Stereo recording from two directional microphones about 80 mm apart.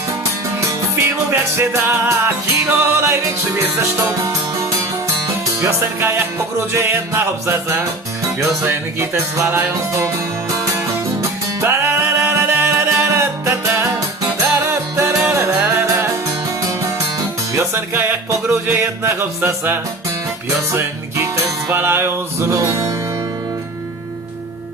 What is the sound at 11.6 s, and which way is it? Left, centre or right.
Music, right.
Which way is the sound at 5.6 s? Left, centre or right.
Right.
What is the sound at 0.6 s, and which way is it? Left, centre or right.
Music, right.